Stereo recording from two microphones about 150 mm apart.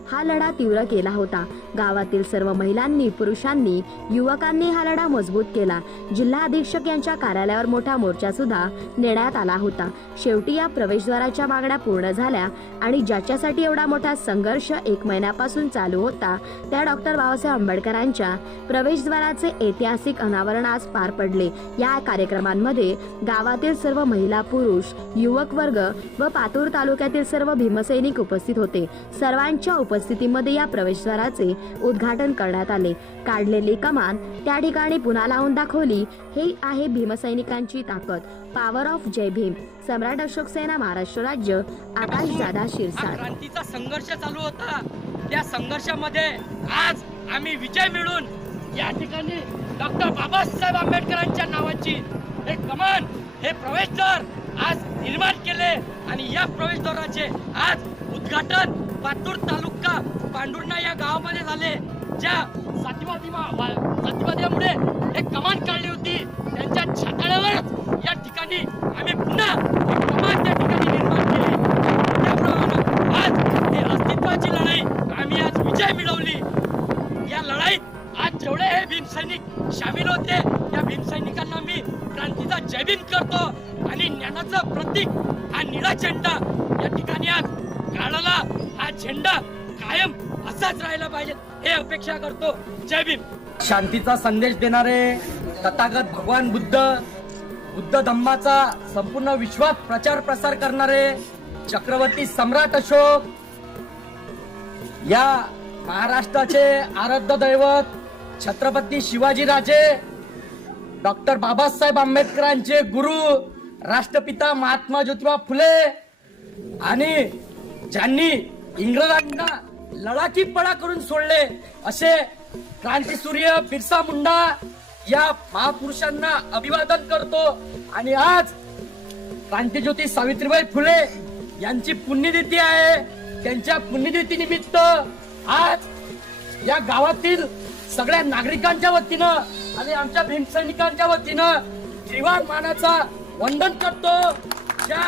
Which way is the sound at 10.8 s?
25° left (ahead or behind).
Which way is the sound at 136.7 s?
10° right (ahead or behind).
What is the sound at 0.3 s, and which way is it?
A woman's voice, 25° left (ahead or behind).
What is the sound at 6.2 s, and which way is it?
A woman's voice, 20° left (ahead or behind).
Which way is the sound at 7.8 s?
45° left (ahead or behind).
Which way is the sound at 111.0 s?
Centre (ahead or behind).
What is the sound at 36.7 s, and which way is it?
A woman's voice, 25° left (ahead or behind).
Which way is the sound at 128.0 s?
10° right (ahead or behind).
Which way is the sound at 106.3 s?
5° left (ahead or behind).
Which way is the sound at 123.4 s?
Centre (ahead or behind).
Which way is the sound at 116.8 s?
Centre (ahead or behind).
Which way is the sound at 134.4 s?
10° right (ahead or behind).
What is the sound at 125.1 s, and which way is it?
A man's voice, centre (ahead or behind).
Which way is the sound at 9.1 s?
25° left (ahead or behind).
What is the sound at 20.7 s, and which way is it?
A woman's voice, 25° left (ahead or behind).